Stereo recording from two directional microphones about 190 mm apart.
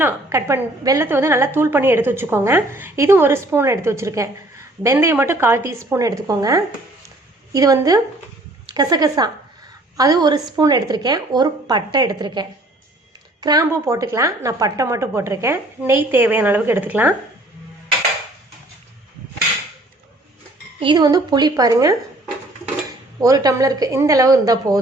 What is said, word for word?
Cut பண்ணி வெல்லத்தை வந்து நல்லா தூள் பண்ணி எடுத்து வச்சுக்கோங்க. இது ஒரு ஸ்பூன் எடுத்து வச்சுருக்கேன். வெந்தயம் மட்டும் கால் டீஸ்பூன் எடுத்துக்கோங்க. இது வந்து கசகசா அது ஒரு ஸ்பூன் எடுத்திருக்கேன். ஒரு பட்டை எடுத்திருக்கேன். கிராம்பு போட்டுக்கலாம். நான் பட்டை மட்டும் போட்டிருக்கேன். நெய் தேவையான அளவுக்கு எடுத்துக்கலாம். இது வந்து புளி பாருங்கள், ஒரு டம்ளருக்கு இந்த அளவு இருந்தால் போதும்.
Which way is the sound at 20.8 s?
25° right (ahead or behind).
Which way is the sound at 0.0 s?
15° right (ahead or behind).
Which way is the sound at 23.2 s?
20° right (ahead or behind).